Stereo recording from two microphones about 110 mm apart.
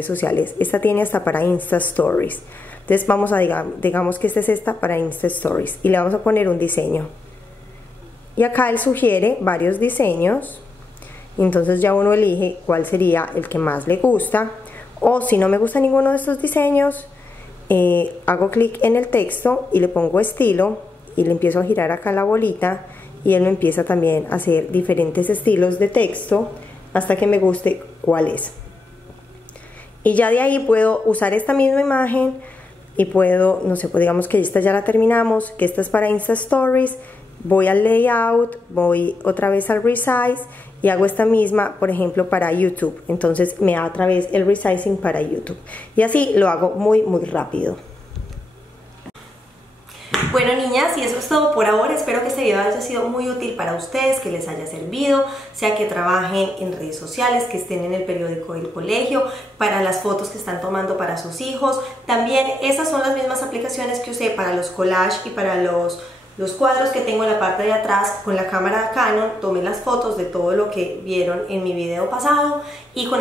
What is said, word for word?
sociales. Esta tiene hasta para Insta Stories. Entonces vamos a, digamos, digamos que esta es esta para Insta Stories y le vamos a poner un diseño. Y acá él sugiere varios diseños. Entonces ya uno elige cuál sería el que más le gusta. O si no me gusta ninguno de estos diseños, eh, hago clic en el texto y le pongo estilo y le empiezo a girar acá la bolita y él me empieza también a hacer diferentes estilos de texto hasta que me guste cuál es. Y ya de ahí puedo usar esta misma imagen y puedo, no sé, pues digamos que esta ya la terminamos, que esta es para Insta Stories, voy al layout, voy otra vez al resize y hago esta misma, por ejemplo, para YouTube. Entonces me da otra vez el resizing para YouTube. Y así lo hago muy, muy rápido. Bueno, niñas, y eso es todo por ahora. Espero que este video haya sido muy útil para ustedes, que les haya servido, sea que trabajen en redes sociales, que estén en el periódico del colegio, para las fotos que están tomando para sus hijos. También esas son las mismas aplicaciones que usé para los collages y para los, los cuadros que tengo en la parte de atrás. Con la cámara Canon tomé las fotos de todo lo que vieron en mi video pasado y con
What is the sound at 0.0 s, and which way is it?
A woman's voice, 15° left (ahead or behind).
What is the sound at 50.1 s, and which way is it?
A woman's voice, centre (ahead or behind).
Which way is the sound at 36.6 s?
15° left (ahead or behind).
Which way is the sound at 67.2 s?
Centre (ahead or behind).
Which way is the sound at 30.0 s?
15° left (ahead or behind).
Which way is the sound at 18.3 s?
20° left (ahead or behind).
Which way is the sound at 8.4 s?
15° left (ahead or behind).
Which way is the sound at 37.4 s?
15° left (ahead or behind).